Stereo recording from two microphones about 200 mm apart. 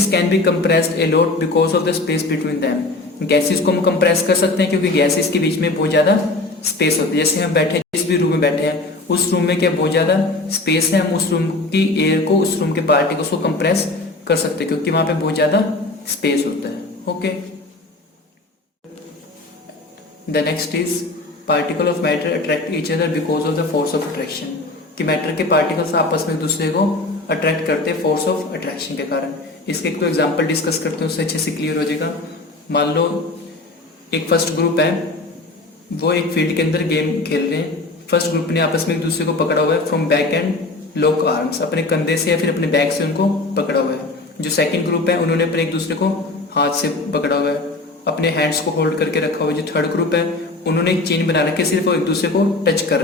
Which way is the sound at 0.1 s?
55° left (ahead or behind).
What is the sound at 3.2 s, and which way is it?
Speech, 55° left (ahead or behind).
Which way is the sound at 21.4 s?
55° left (ahead or behind).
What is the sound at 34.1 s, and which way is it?
A man's voice, 55° left (ahead or behind).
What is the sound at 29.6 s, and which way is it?
A man's voice, 55° left (ahead or behind).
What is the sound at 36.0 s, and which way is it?
A man's voice, 55° left (ahead or behind).